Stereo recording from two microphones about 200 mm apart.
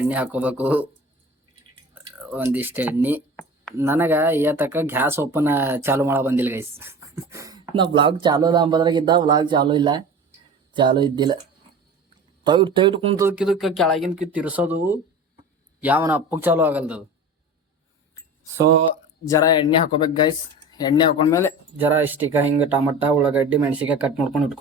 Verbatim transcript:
ಎಣ್ಣೆ ಹಾಕೋಬೇಕು, ಒಂದಿಷ್ಟು ಎಣ್ಣೆ. ನನಗೆ ಇವತ್ತಕ್ಕ ಗ್ಯಾಸ್ ಓಪನ್ ಚಾಲು ಮಾಡೋ ಬಂದಿಲ್ಲ ಗೈಸ್. ನಾ ಬ್ಲಾಗ್ ಚಾಲು ಅದ ಅಂಬದ್ರಾಗಿದ್ದ, ಬ್ಲಾಗ್ ಚಾಲು ಇಲ್ಲ, ಚಾಲು ಇದ್ದಿಲ್ಲ. ತೈಟ್ ತೈಟ್ ಕುಂತದಕ್ಕಿದಕ್ಕೆ ಕೆಳಗಿನ ತಿರ್ಸೋದು ಯಾವನ ಅಪ್ಪಕ್ಕೆ ಚಾಲು ಆಗಲ್ದದು. ಸೊ ಜರ ಎಣ್ಣೆ ಹಾಕೋಬೇಕು ಗೈಸ್. ಎಣ್ಣೆ ಹಾಕೊಂಡ್ಮೇಲೆ ಜರ ಇಷ್ಟಿಕ ಹಿಂಗೆ ಟಮಾಟ ಉಳ್ಳಾಗಡ್ಡಿ ಮೆಣಸಿನ್ಕಾಯಿ ಕಟ್ ಮಾಡ್ಕೊಂಡು ಇಟ್ಕೊ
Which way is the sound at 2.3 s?
10° right (ahead or behind).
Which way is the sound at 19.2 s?
15° left (ahead or behind).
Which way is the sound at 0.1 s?
5° right (ahead or behind).